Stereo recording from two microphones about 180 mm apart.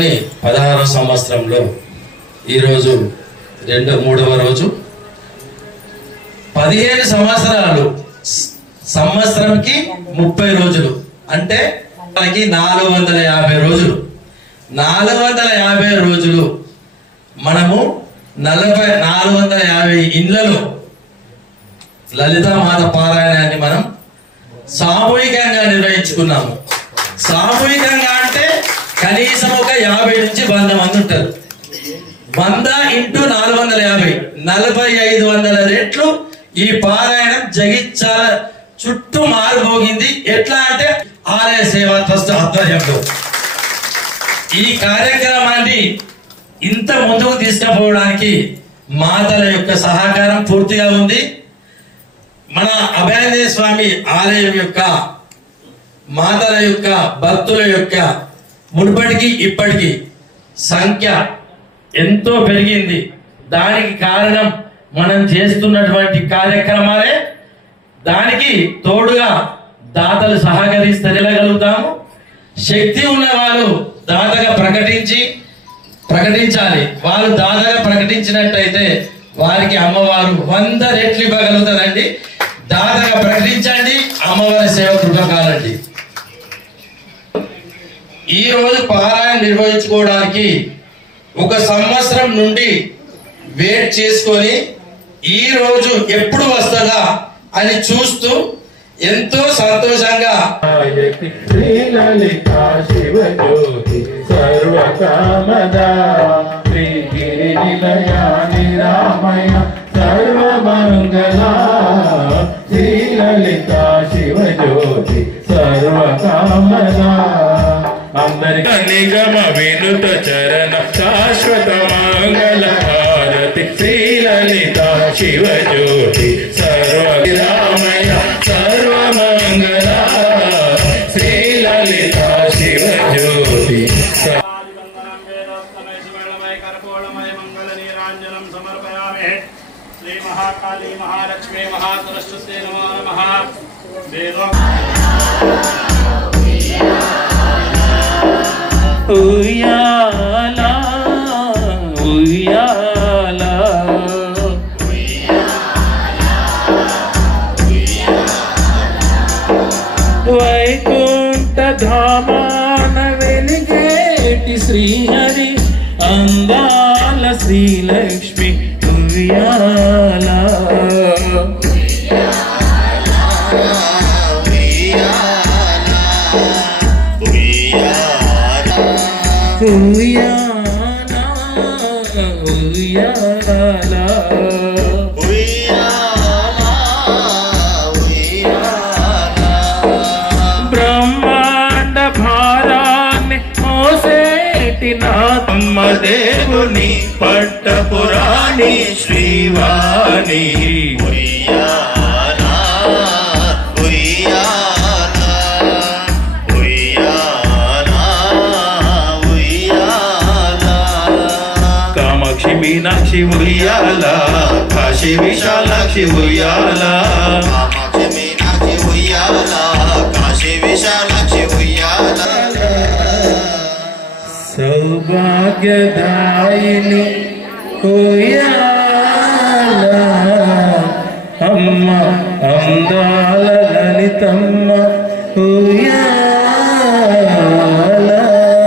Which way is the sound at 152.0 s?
5° left (ahead or behind).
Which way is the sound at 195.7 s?
10° left (ahead or behind).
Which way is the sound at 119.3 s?
55° right (ahead or behind).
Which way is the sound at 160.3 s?
5° right (ahead or behind).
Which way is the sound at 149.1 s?
10° left (ahead or behind).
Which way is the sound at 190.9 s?
Centre (ahead or behind).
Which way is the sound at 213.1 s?
Centre (ahead or behind).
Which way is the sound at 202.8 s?
5° left (ahead or behind).